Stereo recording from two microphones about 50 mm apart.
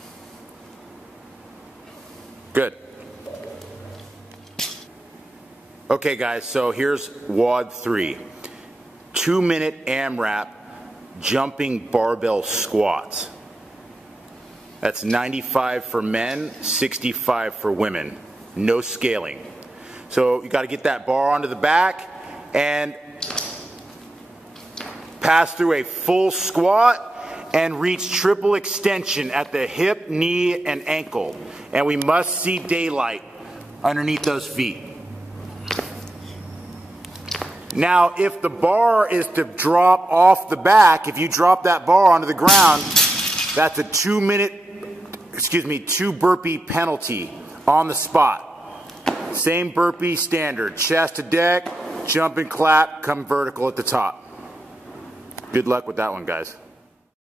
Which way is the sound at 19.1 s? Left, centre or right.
Centre.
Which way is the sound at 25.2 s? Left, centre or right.
Centre.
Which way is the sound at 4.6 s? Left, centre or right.
Centre.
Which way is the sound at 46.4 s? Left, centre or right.
Right.